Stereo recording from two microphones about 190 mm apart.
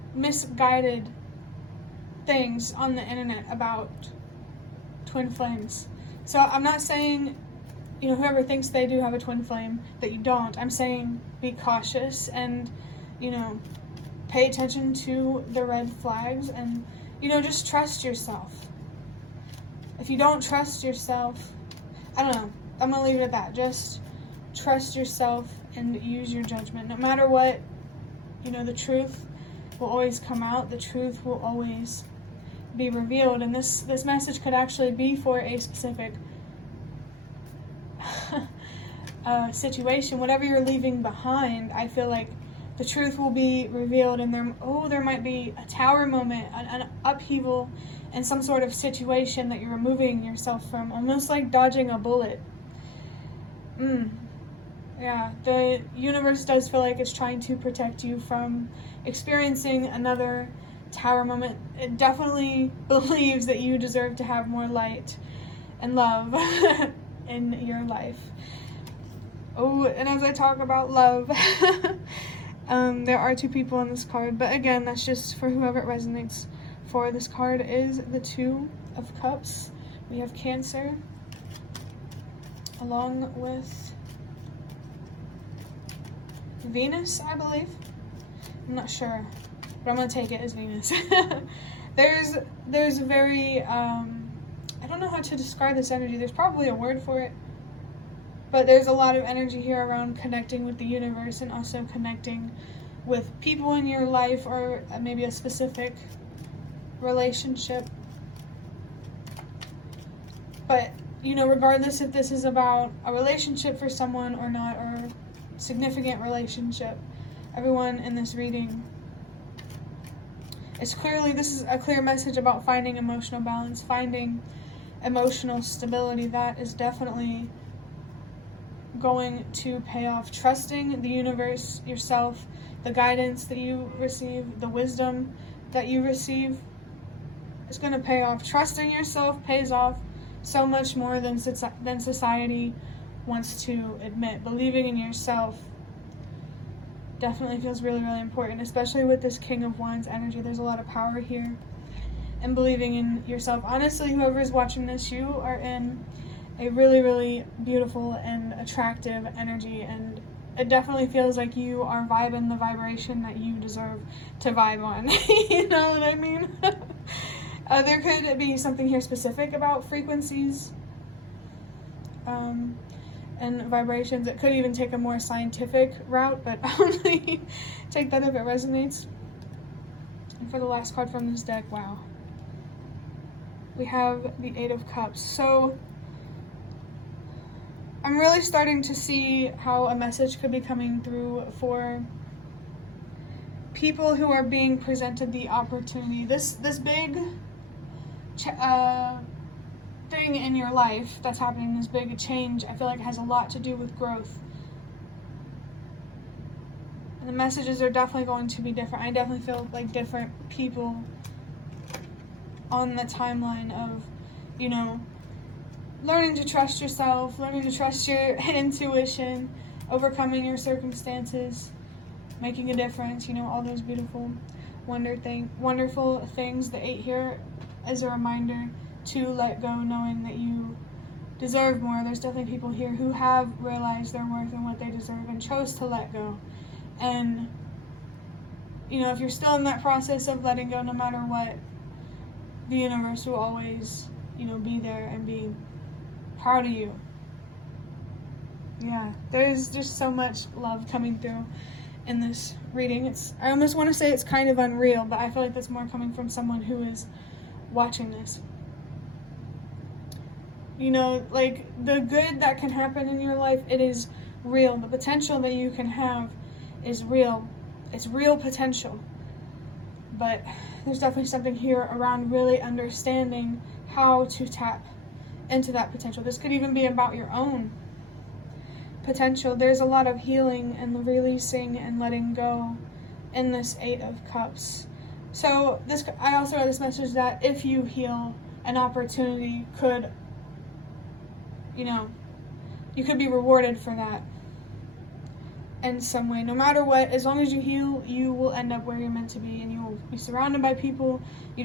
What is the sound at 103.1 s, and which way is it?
Speech, 35° left (ahead or behind).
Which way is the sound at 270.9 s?
30° left (ahead or behind).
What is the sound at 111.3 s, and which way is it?
Speech, 35° left (ahead or behind).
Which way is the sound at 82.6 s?
35° left (ahead or behind).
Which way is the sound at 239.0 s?
25° left (ahead or behind).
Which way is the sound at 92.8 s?
35° left (ahead or behind).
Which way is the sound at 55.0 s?
30° left (ahead or behind).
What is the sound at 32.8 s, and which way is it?
A woman's voice, 30° left (ahead or behind).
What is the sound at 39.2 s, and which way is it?
A woman's voice, 30° left (ahead or behind).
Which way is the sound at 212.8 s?
30° left (ahead or behind).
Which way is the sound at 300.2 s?
30° left (ahead or behind).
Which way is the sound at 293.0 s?
30° left (ahead or behind).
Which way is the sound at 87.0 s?
35° left (ahead or behind).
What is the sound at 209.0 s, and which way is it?
A woman's voice, 30° left (ahead or behind).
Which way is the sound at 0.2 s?
30° left (ahead or behind).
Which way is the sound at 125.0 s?
35° left (ahead or behind).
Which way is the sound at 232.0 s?
25° left (ahead or behind).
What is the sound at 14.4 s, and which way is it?
A woman's voice, 30° left (ahead or behind).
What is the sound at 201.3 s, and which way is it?
A woman's voice, 25° left (ahead or behind).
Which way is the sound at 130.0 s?
35° left (ahead or behind).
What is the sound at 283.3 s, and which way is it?
A woman's voice, 30° left (ahead or behind).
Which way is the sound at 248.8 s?
20° left (ahead or behind).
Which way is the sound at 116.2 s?
35° left (ahead or behind).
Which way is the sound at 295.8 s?
35° left (ahead or behind).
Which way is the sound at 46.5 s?
30° left (ahead or behind).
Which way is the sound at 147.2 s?
30° left (ahead or behind).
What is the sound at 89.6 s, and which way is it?
A woman's voice, 30° left (ahead or behind).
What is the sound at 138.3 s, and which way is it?
A woman's voice, 30° left (ahead or behind).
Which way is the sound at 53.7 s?
25° left (ahead or behind).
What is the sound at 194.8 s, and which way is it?
A woman's voice, 25° left (ahead or behind).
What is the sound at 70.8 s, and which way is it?
A woman's voice, 25° left (ahead or behind).